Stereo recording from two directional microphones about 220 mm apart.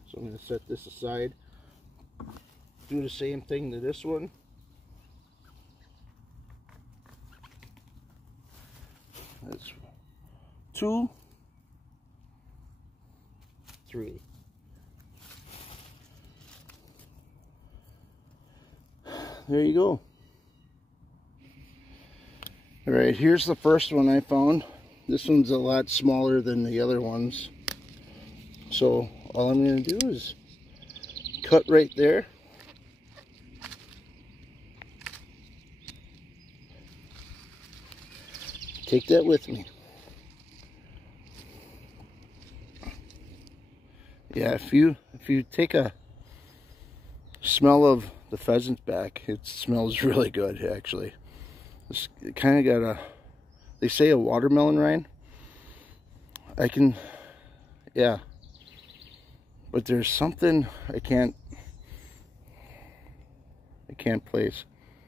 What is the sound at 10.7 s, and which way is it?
Speech, 10° left (ahead or behind).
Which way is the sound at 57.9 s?
5° right (ahead or behind).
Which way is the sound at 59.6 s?
10° right (ahead or behind).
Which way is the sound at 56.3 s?
10° right (ahead or behind).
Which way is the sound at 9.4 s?
5° left (ahead or behind).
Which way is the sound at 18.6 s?
15° left (ahead or behind).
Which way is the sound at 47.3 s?
10° right (ahead or behind).